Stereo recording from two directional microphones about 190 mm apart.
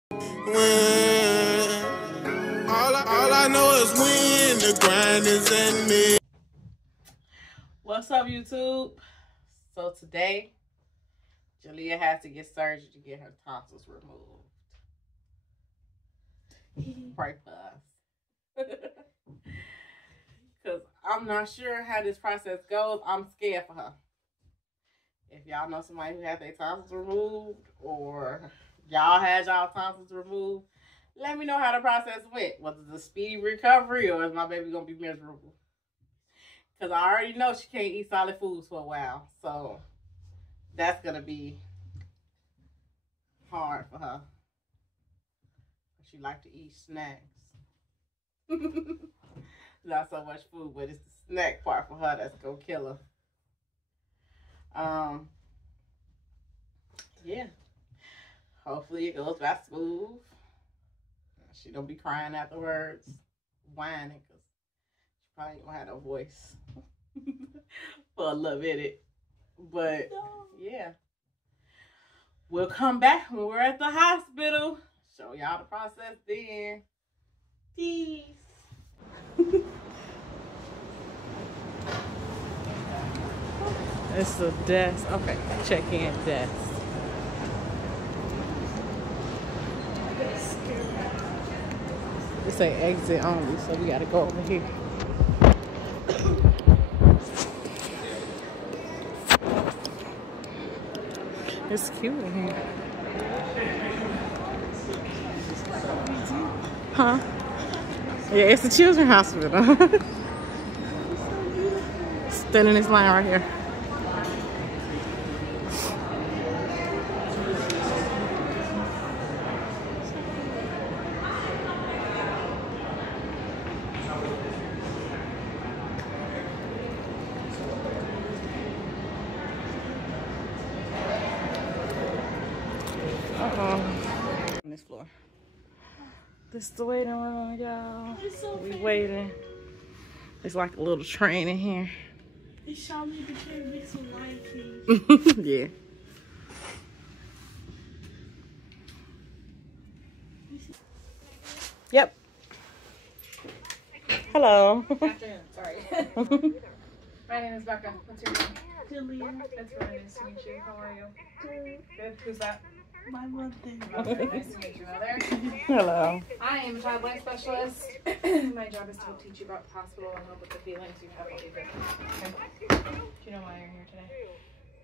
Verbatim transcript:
When all I, all I know is when the grind is in me. What's up, YouTube? So today, Jalea has to get surgery to get her tonsils removed. Pray for us. Because I'm not sure how this process goes. I'm scared for her. If y'all know somebody who had their tonsils removed, or y'all had y'all tonsils removed, let me know how the process went. Was it a speedy recovery, or is my baby going to be miserable? Because I already know she can't eat solid foods for a while. So that's going to be hard for her. She likes to eat snacks. Not so much food, but it's the snack part for her that's going to kill her. Um, yeah. Hopefully it goes by smooth. She don't be crying afterwards, whining, because she probably ain't gonna have no voice for a little minute. But yeah, we'll come back when we're at the hospital. Show y'all the process then. Peace. It's the desk. Okay, check in desk. This ain't exit only, so we gotta go over here. It's cute in here. Huh? Yeah, it's the children's hospital. Stand in this line right here. On this floor. This is the waiting room, y'all. So we fair. Waiting. It's like a little train in here. They showed me the kid with some Lion King. Yeah. Yep. Hello. Good afternoon. Sorry. My name is Becca. What's your name? Jalea. That's really nice to meet you. How are you? Good. Good. Who's that? My mother. Okay, nice to meet you, Mother. Hello. I am a child life specialist. My job is to help teach you about the hospital and help with the feelings you have while you're here. Okay. Do you know why you're here today?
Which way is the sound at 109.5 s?
10° right (ahead or behind).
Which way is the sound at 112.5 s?
20° right (ahead or behind).